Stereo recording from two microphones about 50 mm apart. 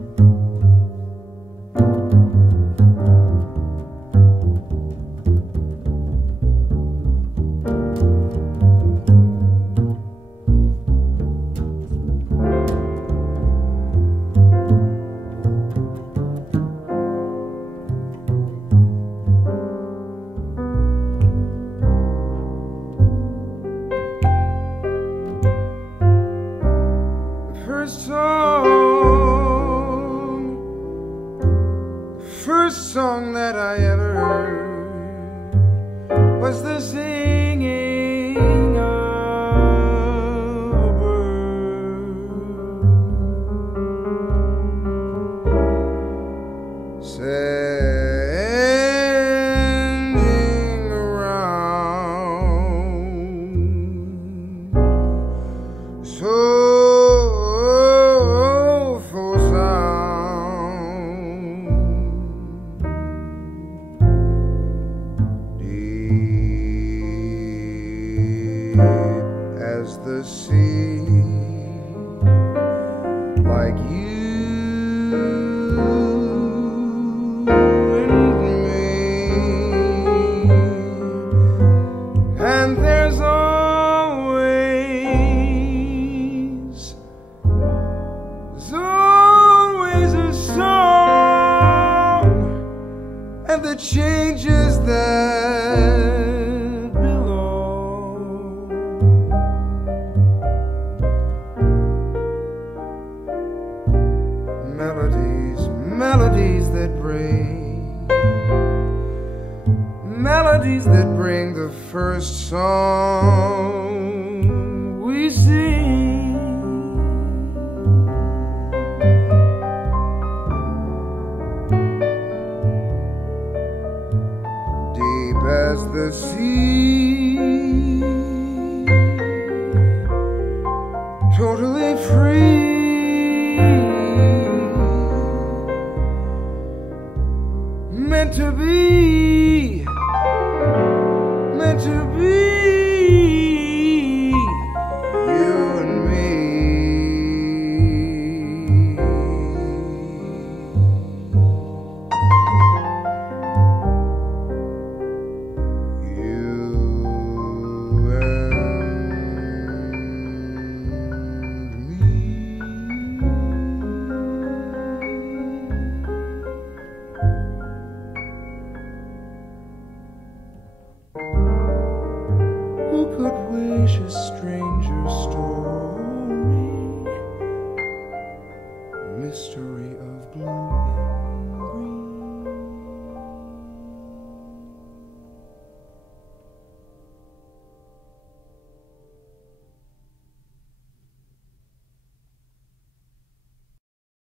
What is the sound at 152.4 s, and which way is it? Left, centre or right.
Music, centre.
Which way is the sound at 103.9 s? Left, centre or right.
Left.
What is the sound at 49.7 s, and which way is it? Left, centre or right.
Music, centre.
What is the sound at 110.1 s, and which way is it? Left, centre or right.
Music, right.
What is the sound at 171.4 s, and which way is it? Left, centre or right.
Music, left.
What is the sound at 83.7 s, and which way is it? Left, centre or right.
Music, centre.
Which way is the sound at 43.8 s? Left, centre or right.
Left.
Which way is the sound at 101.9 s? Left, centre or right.
Centre.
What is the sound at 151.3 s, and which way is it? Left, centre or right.
Music, centre.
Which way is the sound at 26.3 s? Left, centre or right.
Left.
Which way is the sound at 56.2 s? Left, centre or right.
Centre.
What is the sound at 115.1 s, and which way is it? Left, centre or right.
Music, right.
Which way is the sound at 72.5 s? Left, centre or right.
Left.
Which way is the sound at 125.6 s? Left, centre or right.
Right.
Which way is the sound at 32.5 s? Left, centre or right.
Centre.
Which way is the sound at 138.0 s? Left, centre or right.
Right.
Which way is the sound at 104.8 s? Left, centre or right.
Right.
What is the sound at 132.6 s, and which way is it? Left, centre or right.
Music, right.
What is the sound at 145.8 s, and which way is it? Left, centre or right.
Music, centre.